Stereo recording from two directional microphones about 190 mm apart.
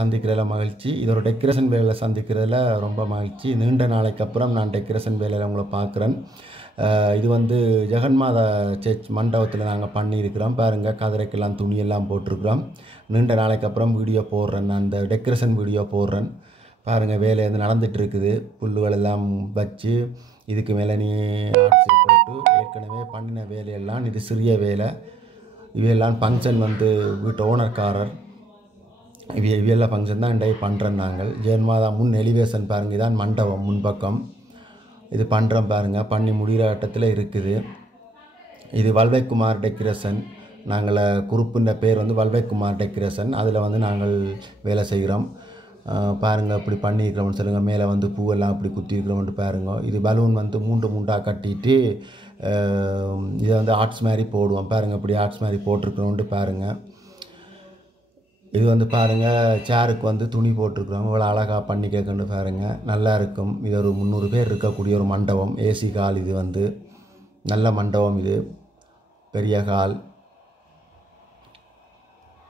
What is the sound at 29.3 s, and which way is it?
A man's voice, 30° right (ahead or behind).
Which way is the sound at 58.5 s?
30° right (ahead or behind).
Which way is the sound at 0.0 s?
30° right (ahead or behind).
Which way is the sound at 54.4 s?
25° right (ahead or behind).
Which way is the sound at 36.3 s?
30° right (ahead or behind).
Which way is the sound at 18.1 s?
30° right (ahead or behind).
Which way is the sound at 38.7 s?
30° right (ahead or behind).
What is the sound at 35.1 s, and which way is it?
A man's voice, 25° right (ahead or behind).